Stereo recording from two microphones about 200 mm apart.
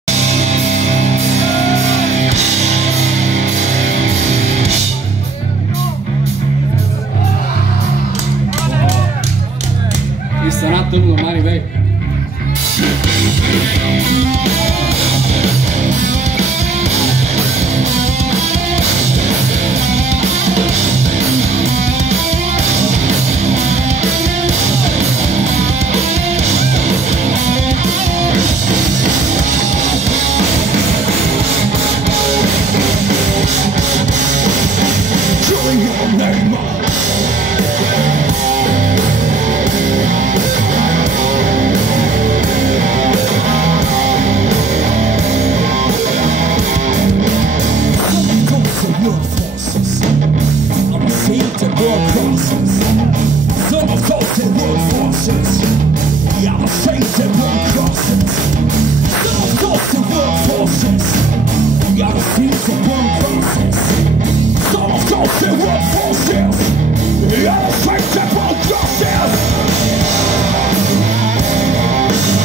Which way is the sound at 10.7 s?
35° right (ahead or behind).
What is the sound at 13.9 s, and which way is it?
Music, 35° right (ahead or behind).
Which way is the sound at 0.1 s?
35° right (ahead or behind).